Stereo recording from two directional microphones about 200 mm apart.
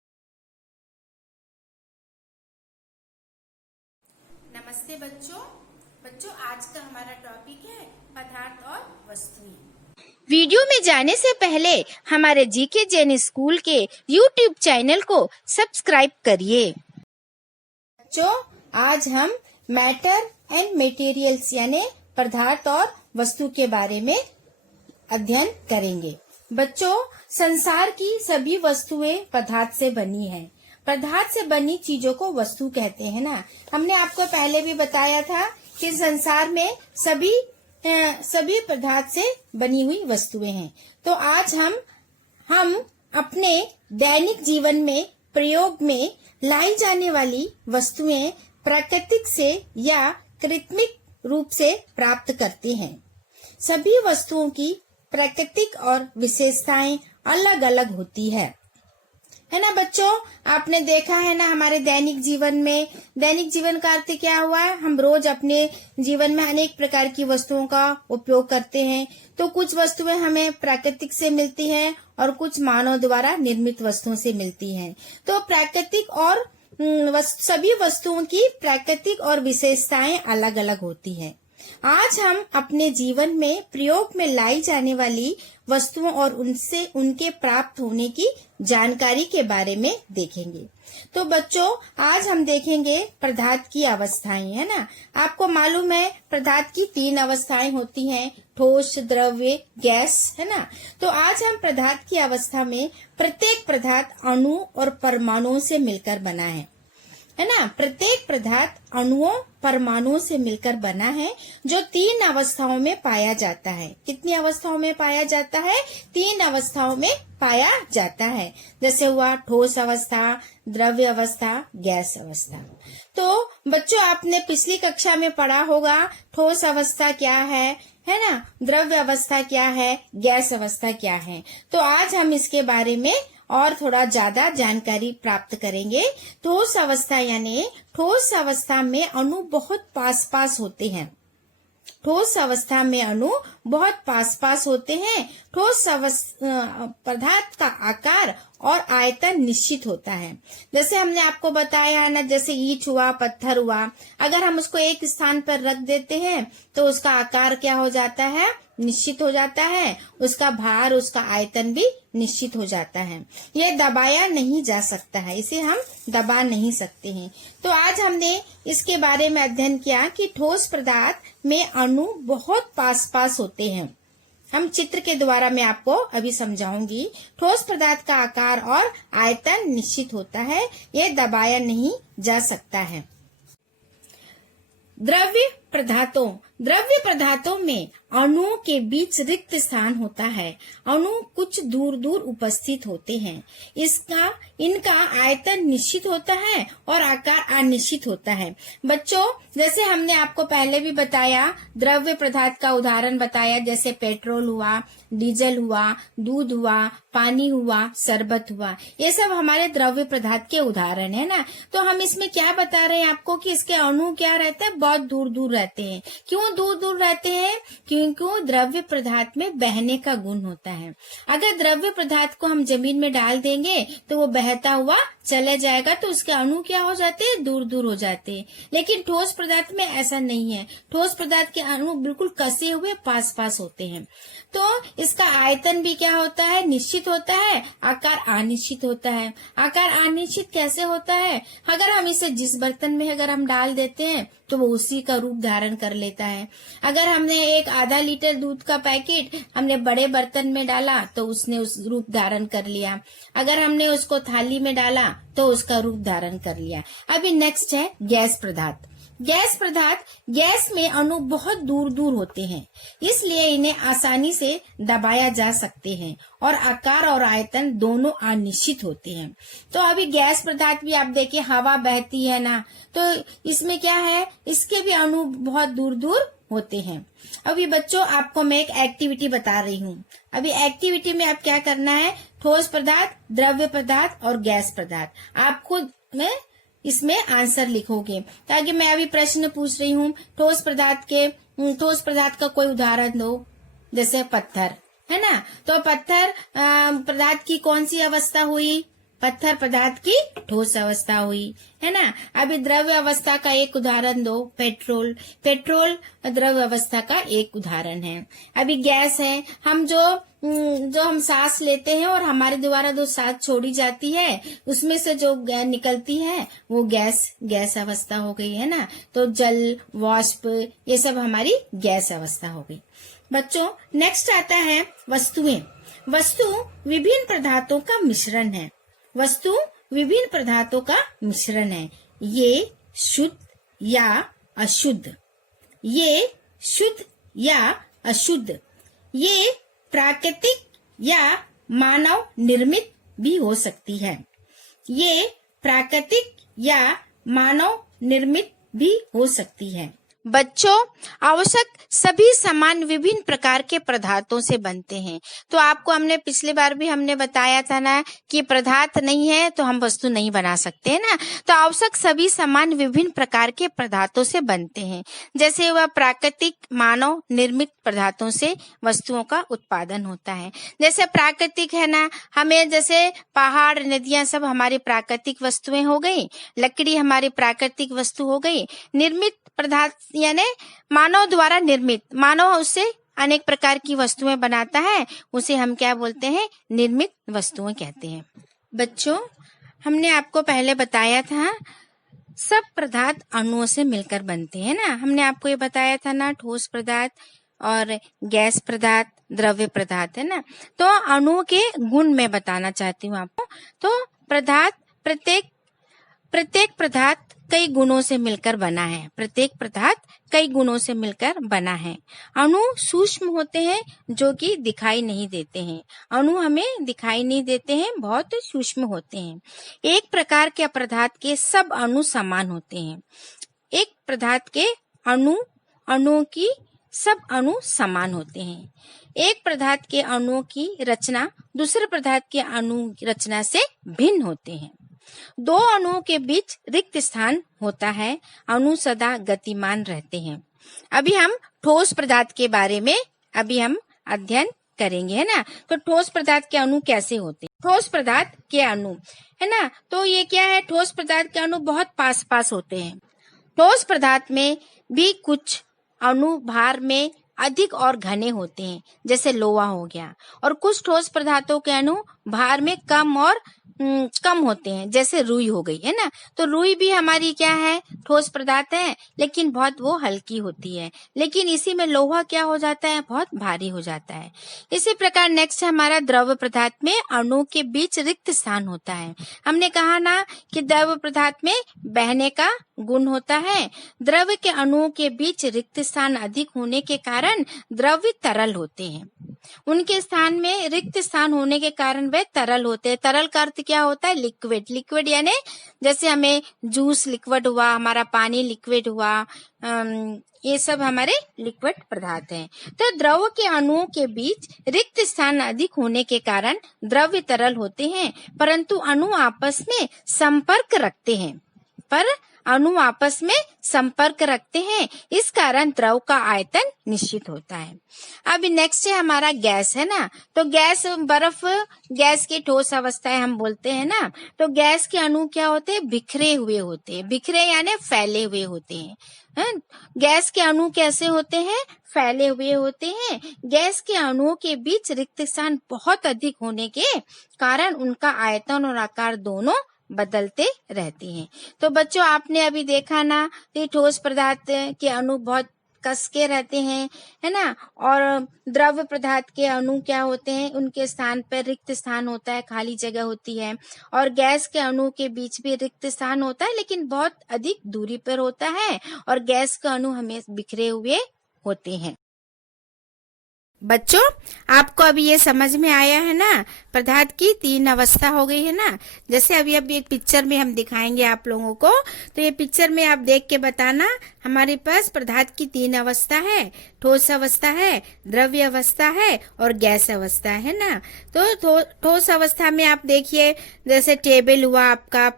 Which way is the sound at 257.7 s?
25° right (ahead or behind).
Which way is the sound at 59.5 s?
25° right (ahead or behind).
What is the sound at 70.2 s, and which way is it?
A woman's voice, 20° right (ahead or behind).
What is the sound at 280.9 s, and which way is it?
A woman's voice, 25° right (ahead or behind).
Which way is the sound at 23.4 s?
20° right (ahead or behind).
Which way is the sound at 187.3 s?
25° right (ahead or behind).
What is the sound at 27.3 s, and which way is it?
A woman's voice, 15° right (ahead or behind).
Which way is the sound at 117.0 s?
25° right (ahead or behind).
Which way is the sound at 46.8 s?
20° right (ahead or behind).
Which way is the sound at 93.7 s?
25° right (ahead or behind).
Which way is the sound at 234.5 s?
25° right (ahead or behind).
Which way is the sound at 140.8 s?
25° right (ahead or behind).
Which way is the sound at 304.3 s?
30° right (ahead or behind).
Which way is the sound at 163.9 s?
20° right (ahead or behind).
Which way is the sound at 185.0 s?
25° right (ahead or behind).